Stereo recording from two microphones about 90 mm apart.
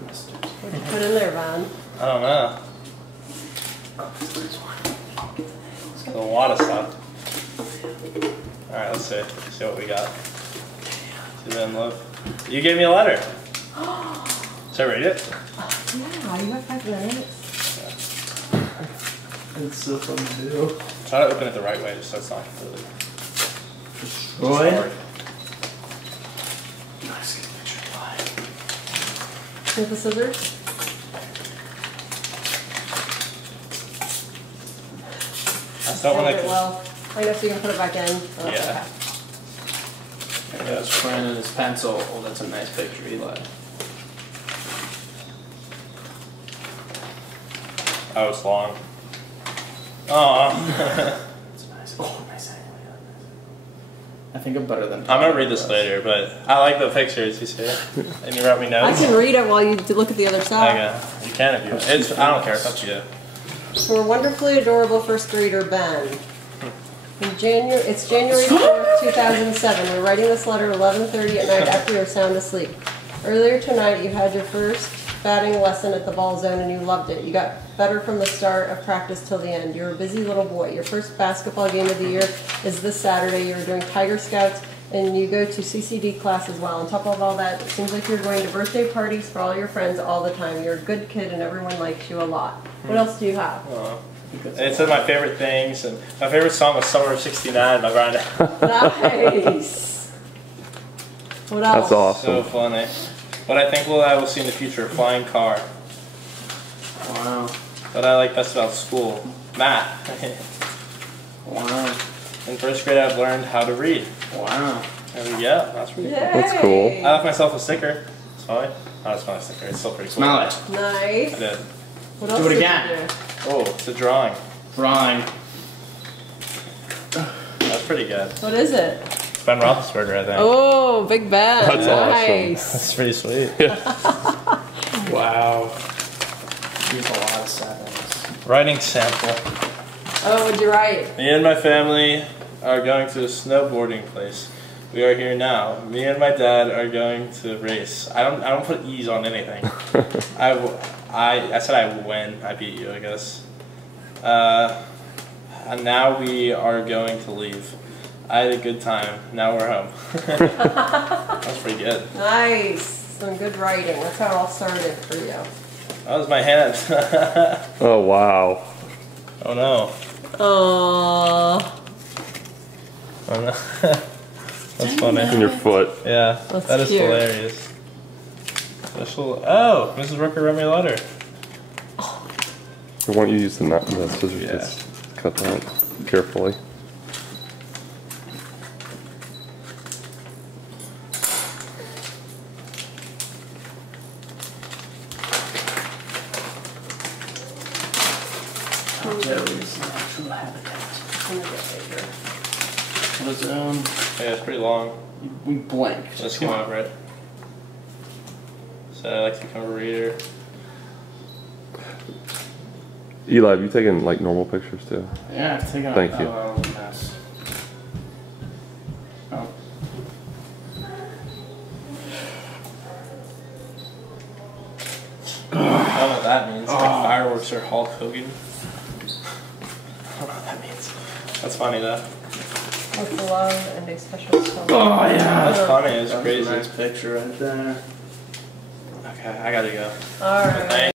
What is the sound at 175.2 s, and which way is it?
Speech, 25° left (ahead or behind).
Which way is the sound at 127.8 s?
5° left (ahead or behind).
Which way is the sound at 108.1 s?
Centre (ahead or behind).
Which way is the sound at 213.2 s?
25° left (ahead or behind).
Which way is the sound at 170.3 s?
65° left (ahead or behind).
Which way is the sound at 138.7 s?
5° left (ahead or behind).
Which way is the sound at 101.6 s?
25° left (ahead or behind).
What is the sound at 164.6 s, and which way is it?
Speech, 50° left (ahead or behind).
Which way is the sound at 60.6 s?
Centre (ahead or behind).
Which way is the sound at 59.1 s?
70° left (ahead or behind).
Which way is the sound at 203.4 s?
5° right (ahead or behind).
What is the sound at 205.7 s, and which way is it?
Speech, 35° right (ahead or behind).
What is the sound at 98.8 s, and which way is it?
Speech, 30° left (ahead or behind).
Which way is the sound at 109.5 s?
Centre (ahead or behind).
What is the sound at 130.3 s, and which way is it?
Speech, 70° left (ahead or behind).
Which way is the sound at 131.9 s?
70° left (ahead or behind).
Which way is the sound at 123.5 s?
Centre (ahead or behind).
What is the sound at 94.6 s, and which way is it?
Speech, 5° right (ahead or behind).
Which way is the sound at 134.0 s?
70° left (ahead or behind).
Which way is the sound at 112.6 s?
Centre (ahead or behind).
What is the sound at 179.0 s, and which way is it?
Speech, 15° left (ahead or behind).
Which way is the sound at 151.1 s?
Centre (ahead or behind).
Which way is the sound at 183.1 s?
30° left (ahead or behind).